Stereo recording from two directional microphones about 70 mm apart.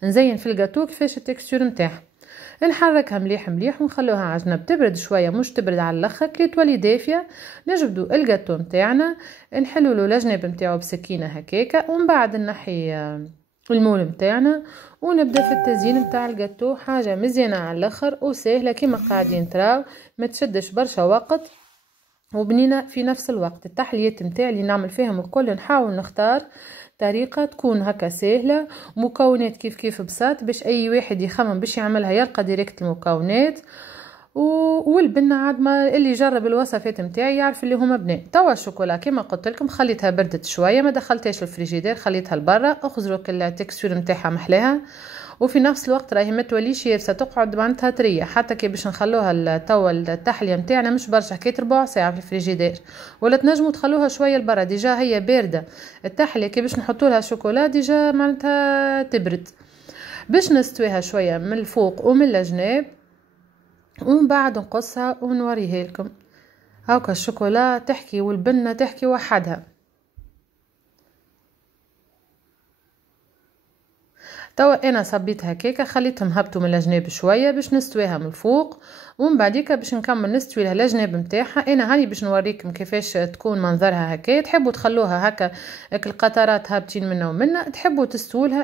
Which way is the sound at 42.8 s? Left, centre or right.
Centre.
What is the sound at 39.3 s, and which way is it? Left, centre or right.
Speech, centre.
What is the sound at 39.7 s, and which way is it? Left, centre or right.
A woman's voice, centre.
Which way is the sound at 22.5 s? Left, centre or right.
Right.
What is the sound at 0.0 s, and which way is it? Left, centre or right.
Speech, right.